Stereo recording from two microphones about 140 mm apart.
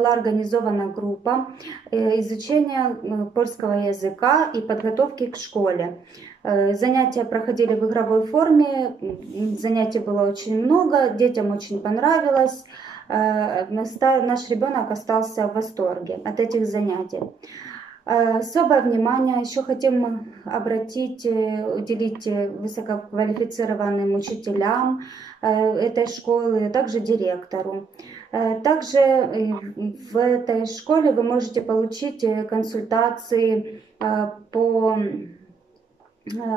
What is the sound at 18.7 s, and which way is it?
Speech, 25° right (ahead or behind).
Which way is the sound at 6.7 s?
25° right (ahead or behind).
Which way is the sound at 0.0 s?
30° right (ahead or behind).